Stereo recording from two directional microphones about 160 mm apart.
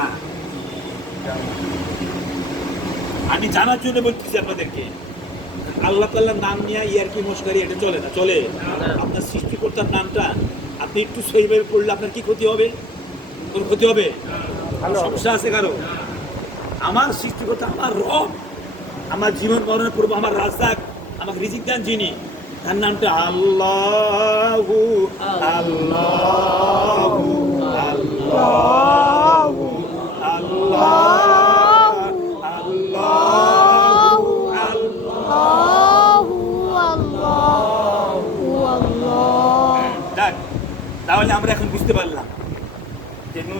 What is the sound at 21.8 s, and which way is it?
A man's voice, 40° left (ahead or behind).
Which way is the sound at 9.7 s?
45° left (ahead or behind).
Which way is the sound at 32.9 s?
20° left (ahead or behind).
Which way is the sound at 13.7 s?
45° left (ahead or behind).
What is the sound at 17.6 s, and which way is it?
Speech, 30° left (ahead or behind).